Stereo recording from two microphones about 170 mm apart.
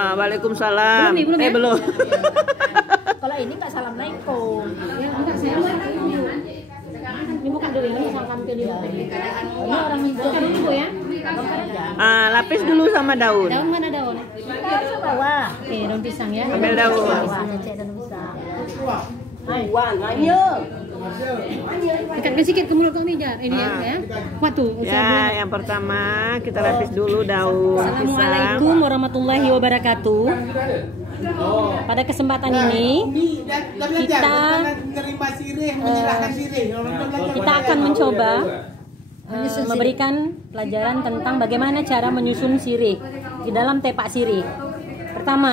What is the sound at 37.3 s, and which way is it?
A woman's voice, 30° right (ahead or behind).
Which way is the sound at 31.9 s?
35° right (ahead or behind).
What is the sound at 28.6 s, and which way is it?
A woman's voice, 45° right (ahead or behind).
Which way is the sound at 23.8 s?
50° right (ahead or behind).